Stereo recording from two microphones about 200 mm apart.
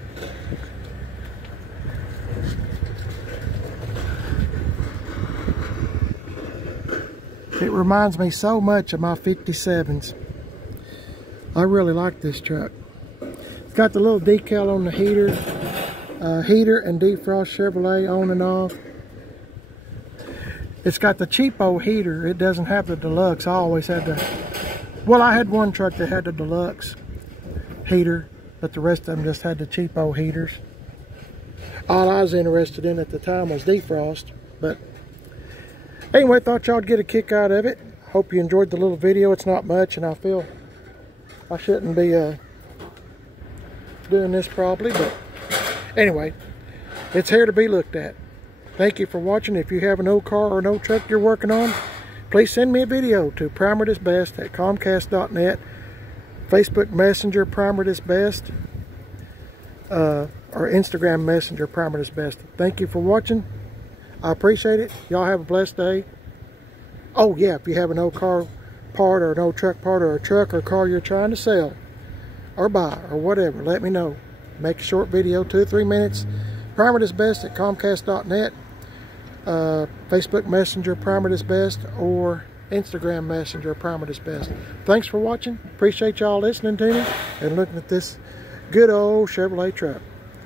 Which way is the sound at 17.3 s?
55° right (ahead or behind).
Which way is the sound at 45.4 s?
25° right (ahead or behind).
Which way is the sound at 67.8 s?
15° right (ahead or behind).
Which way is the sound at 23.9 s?
45° right (ahead or behind).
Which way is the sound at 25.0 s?
10° right (ahead or behind).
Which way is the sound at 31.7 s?
30° right (ahead or behind).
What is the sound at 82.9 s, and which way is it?
Speech, centre (ahead or behind).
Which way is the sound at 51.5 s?
25° right (ahead or behind).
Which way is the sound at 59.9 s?
15° right (ahead or behind).